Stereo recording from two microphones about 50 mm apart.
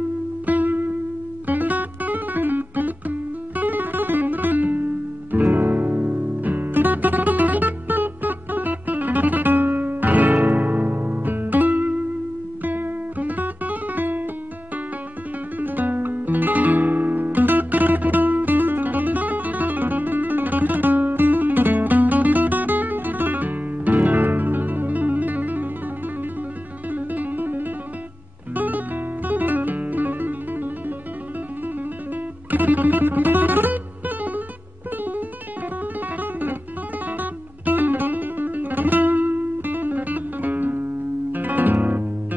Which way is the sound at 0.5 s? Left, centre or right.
Right.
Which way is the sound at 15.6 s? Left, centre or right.
Right.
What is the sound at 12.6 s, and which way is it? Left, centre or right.
Guitar, right.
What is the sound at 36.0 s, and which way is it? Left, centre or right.
Music, right.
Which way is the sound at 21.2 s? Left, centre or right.
Right.